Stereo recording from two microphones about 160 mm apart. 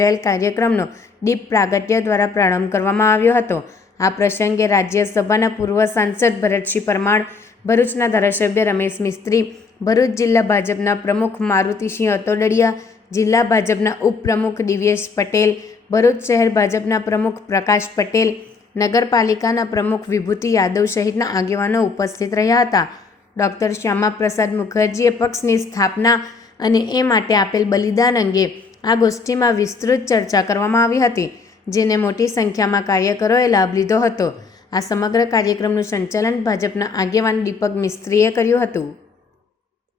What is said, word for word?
કાર્યક્રમનો દીપ પ્રાગટ્ય દ્વારા પ્રારંભ કરવામાં આવ્યો હતો। આ પ્રસંગે રાજ્યસભાના પૂર્વ સાંસદ ભરતસિંહ પરમાર, ભરૂચના ધારાસભ્ય રમેશ મિસ્ત્રી, ભરૂચ જિલ્લા ભાજપના પ્રમુખ મારુતિસિંહ અતોડડિયા, જિલ્લા ભાજપના ઉપપ્રમુખ દિવ્યેશ પટેલ, ભરૂચ શહેર ભાજપના પ્રમુખ પ્રકાશ પટેલ, નગરપાલિકાના પ્રમુખ વિભૂતિ યાદવ સહિતના આગેવાનો ઉપસ્થિત રહ્યા હતા। ડૉક્ટર શ્યામા પ્રસાદ મુખર્જીએ પક્ષની સ્થાપના અને એ માટે આપેલ બલિદાન અંગે આ ગોષ્ઠીમાં વિસ્તૃત ચર્ચા કરવામાં આવી હતી, જેને મોટી સંખ્યામાં કાર્યકરોએ લાભ લીધો હતો। આ સમગ્ર કાર્યક્રમનું સંચાલન ભાજપના આગેવાન દીપક મિસ્ત્રીએ કર્યું હતું।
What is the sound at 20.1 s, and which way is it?
A woman's voice, 20° left (ahead or behind).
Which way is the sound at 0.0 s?
20° left (ahead or behind).